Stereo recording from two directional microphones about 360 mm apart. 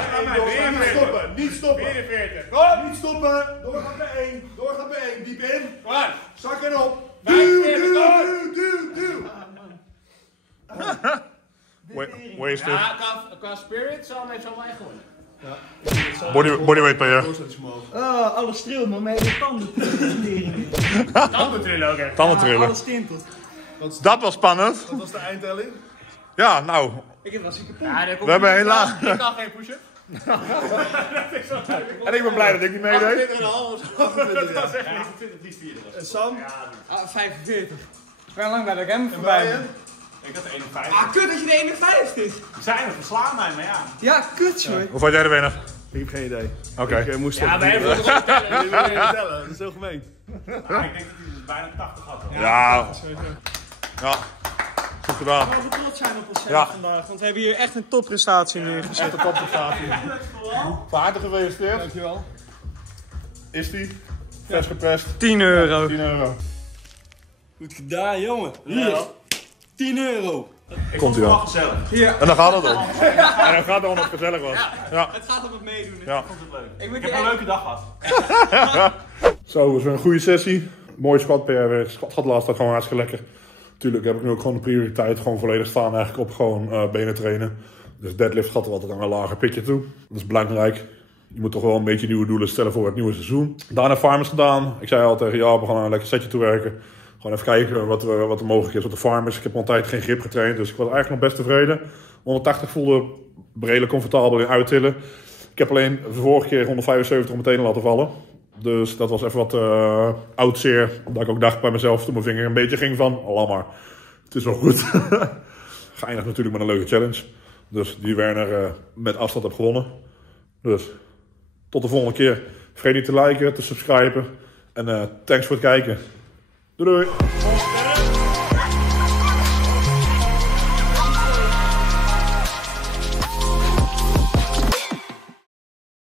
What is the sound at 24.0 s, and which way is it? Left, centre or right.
A man's voice, centre.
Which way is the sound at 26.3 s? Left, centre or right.
Centre.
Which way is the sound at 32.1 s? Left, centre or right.
Centre.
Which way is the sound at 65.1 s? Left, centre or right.
Centre.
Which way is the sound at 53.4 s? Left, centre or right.
Centre.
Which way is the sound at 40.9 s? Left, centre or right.
Right.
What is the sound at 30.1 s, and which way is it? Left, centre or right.
Speech, left.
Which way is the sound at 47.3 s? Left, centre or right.
Centre.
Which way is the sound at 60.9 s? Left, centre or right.
Centre.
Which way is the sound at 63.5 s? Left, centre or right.
Centre.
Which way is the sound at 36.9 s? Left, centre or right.
Right.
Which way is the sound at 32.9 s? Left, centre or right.
Right.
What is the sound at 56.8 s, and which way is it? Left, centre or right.
A man's voice, right.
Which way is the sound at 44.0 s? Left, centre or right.
Right.